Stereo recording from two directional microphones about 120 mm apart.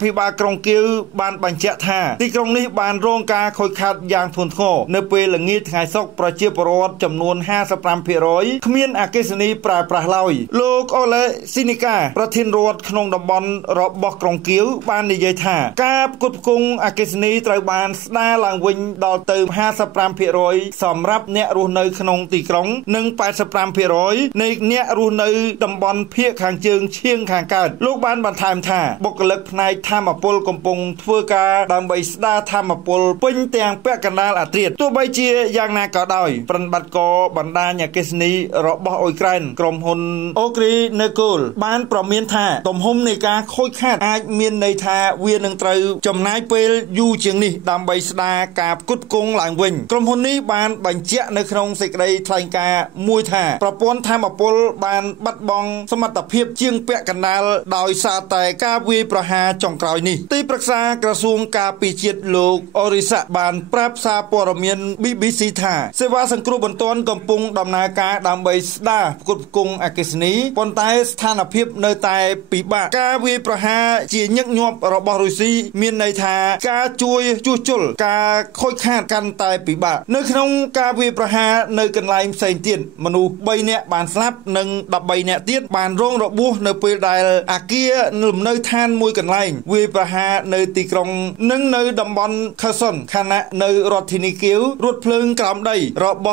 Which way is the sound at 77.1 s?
30° right (ahead or behind).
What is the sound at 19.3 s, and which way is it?
Speech, 20° right (ahead or behind).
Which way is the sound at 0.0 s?
25° right (ahead or behind).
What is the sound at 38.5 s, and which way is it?
Speech, 20° right (ahead or behind).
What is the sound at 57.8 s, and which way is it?
Speech, 35° right (ahead or behind).